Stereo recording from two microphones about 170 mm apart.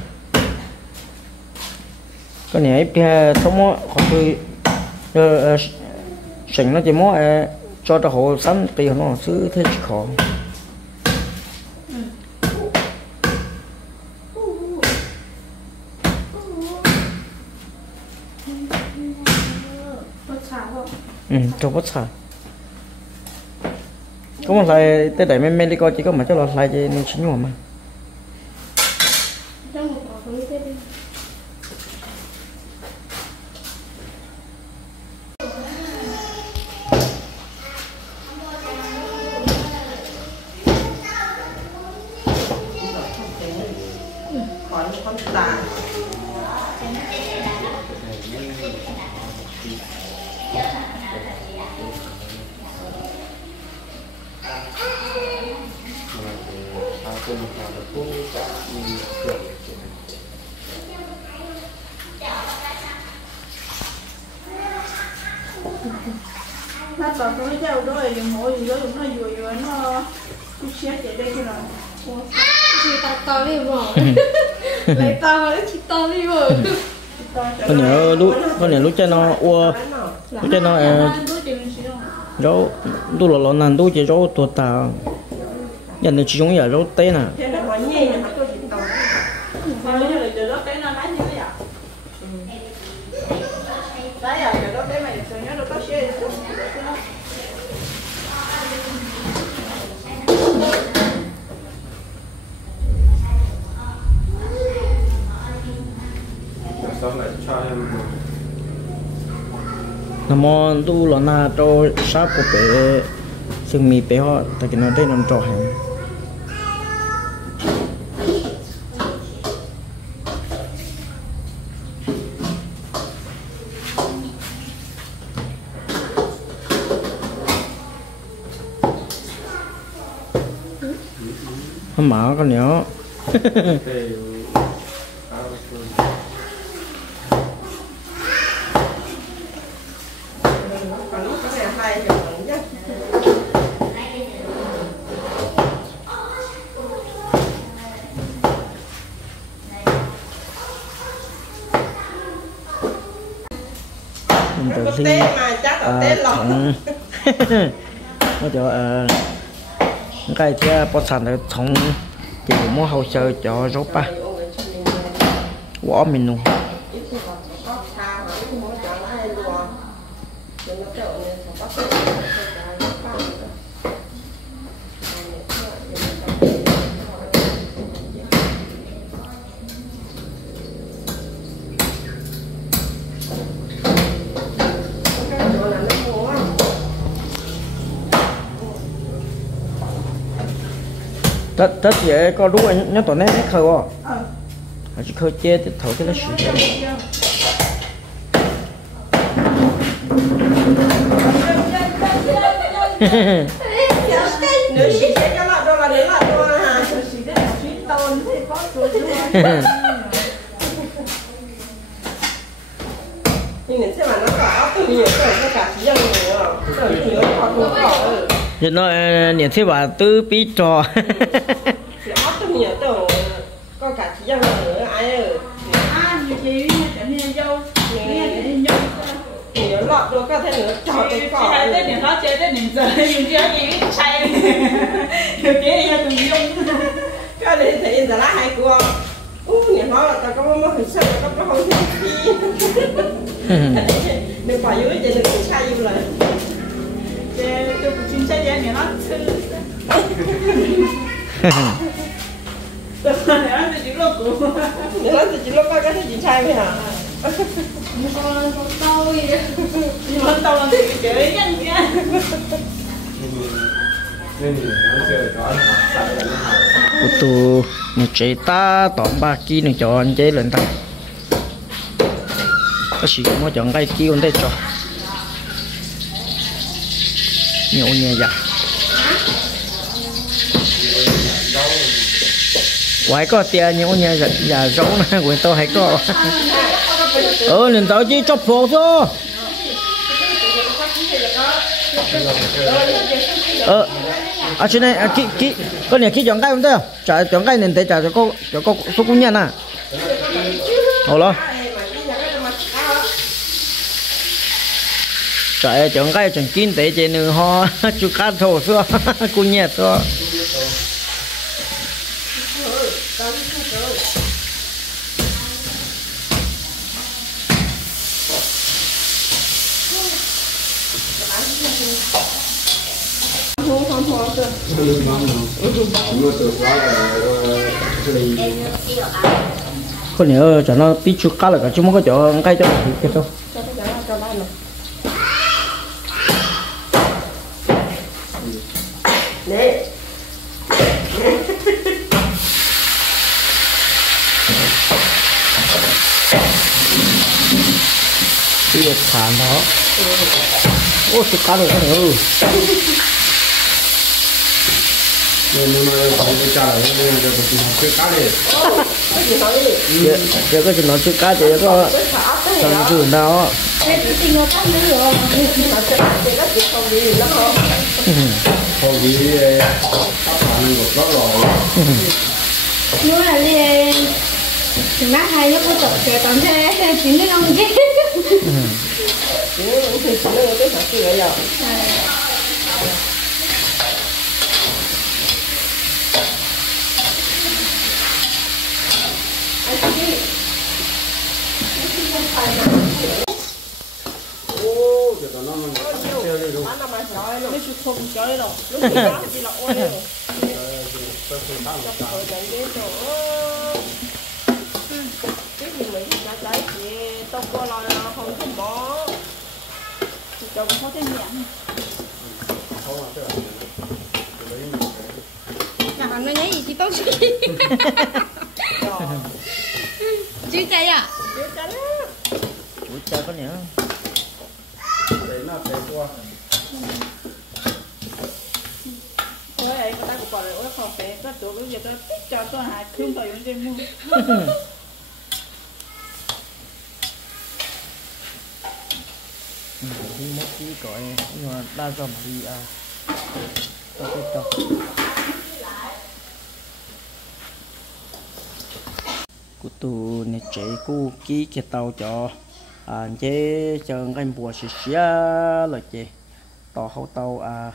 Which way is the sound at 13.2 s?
10° right (ahead or behind).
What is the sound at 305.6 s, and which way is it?
Sizzle, centre (ahead or behind).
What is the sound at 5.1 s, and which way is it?
Speech, 10° left (ahead or behind).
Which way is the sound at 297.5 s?
20° right (ahead or behind).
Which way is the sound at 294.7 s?
15° right (ahead or behind).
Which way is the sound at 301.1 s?
Centre (ahead or behind).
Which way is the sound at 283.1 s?
Centre (ahead or behind).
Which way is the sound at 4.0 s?
10° right (ahead or behind).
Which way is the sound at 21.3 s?
5° left (ahead or behind).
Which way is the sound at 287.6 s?
20° right (ahead or behind).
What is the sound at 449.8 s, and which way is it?
Speech, 10° left (ahead or behind).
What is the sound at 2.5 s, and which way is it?
Speech, 5° left (ahead or behind).